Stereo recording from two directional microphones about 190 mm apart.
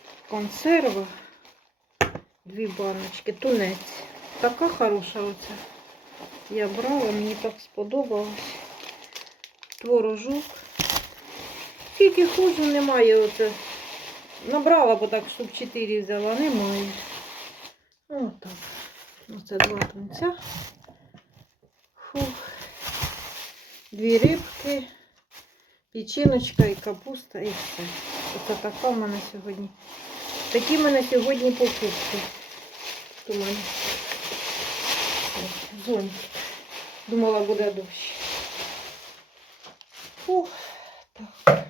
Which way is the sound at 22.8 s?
15° right (ahead or behind).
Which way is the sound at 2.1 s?
5° right (ahead or behind).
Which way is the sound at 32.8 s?
Centre (ahead or behind).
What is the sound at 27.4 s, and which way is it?
Speech, 5° right (ahead or behind).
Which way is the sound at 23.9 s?
5° right (ahead or behind).